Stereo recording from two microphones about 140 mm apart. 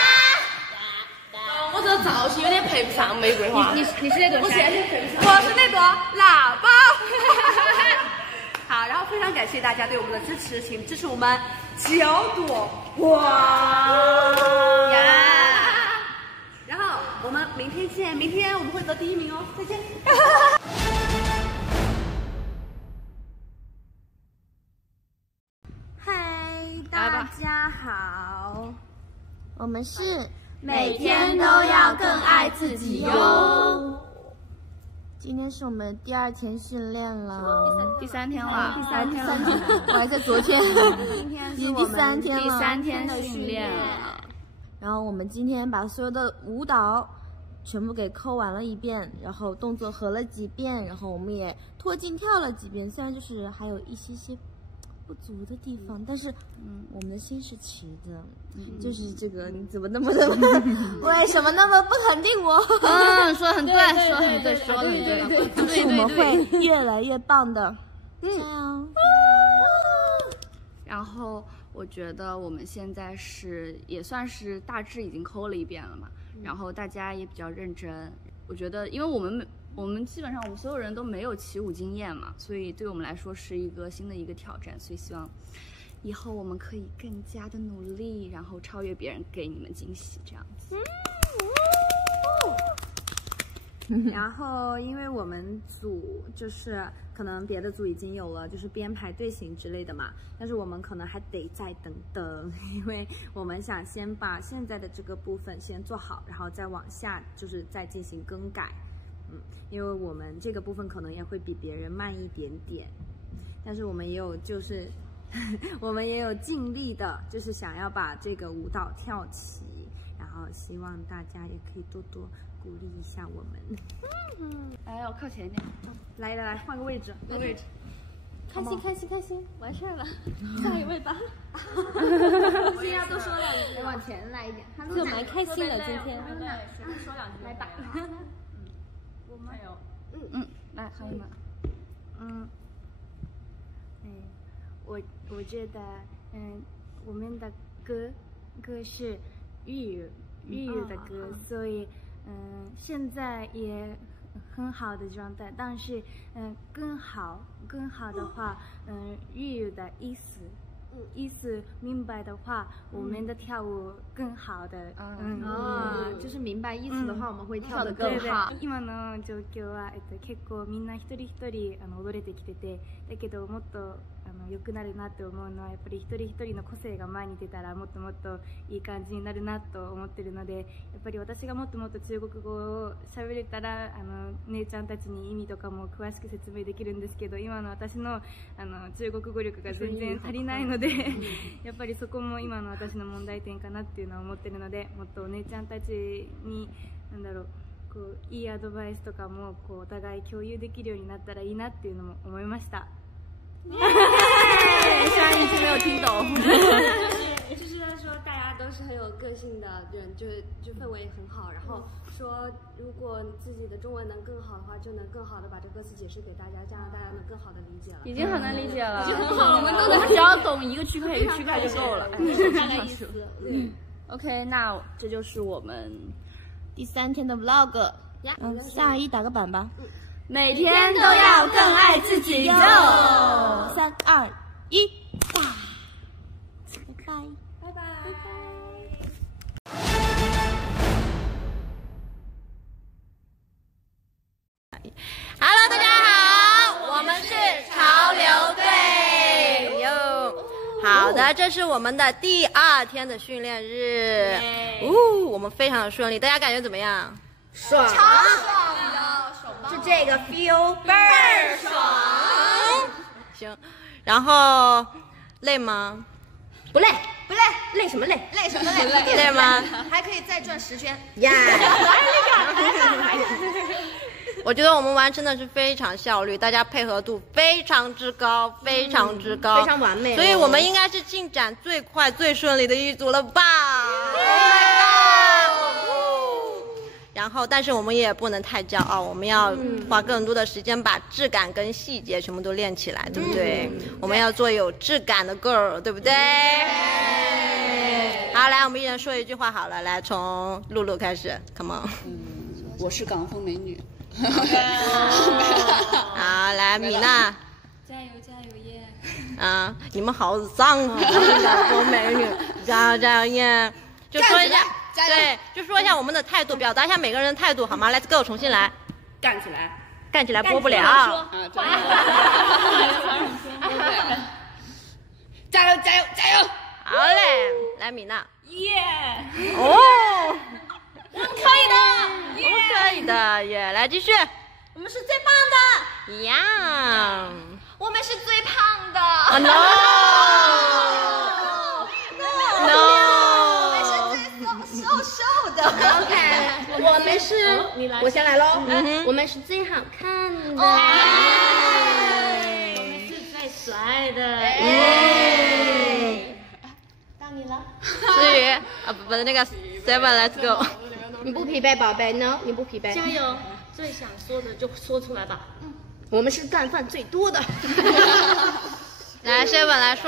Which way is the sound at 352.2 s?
35° left (ahead or behind).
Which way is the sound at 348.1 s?
65° right (ahead or behind).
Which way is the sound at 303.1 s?
90° left.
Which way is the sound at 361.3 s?
70° right (ahead or behind).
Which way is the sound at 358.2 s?
10° left (ahead or behind).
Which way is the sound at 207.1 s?
35° left (ahead or behind).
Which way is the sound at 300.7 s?
10° left (ahead or behind).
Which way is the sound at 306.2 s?
15° left (ahead or behind).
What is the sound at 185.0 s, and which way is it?
A woman's voice, 10° left (ahead or behind).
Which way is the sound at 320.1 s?
15° left (ahead or behind).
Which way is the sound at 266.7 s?
75° right (ahead or behind).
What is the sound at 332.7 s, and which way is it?
A woman's voice, 15° left (ahead or behind).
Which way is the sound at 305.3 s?
90° left.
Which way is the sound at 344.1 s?
20° right (ahead or behind).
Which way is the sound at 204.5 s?
15° right (ahead or behind).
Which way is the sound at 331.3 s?
40° left (ahead or behind).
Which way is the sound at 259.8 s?
85° right.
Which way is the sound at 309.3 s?
10° left (ahead or behind).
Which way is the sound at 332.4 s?
60° left (ahead or behind).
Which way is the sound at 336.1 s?
15° left (ahead or behind).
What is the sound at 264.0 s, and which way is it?
A woman's voice, 10° left (ahead or behind).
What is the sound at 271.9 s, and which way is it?
Speech, 35° right (ahead or behind).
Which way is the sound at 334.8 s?
35° left (ahead or behind).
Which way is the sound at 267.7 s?
90° right.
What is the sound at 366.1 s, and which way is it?
A woman's voice, 70° right (ahead or behind).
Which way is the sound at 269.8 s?
15° right (ahead or behind).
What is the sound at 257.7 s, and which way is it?
A man's voice, 90° right.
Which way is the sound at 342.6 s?
10° left (ahead or behind).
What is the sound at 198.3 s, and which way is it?
A woman's voice, 10° left (ahead or behind).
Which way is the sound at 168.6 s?
15° left (ahead or behind).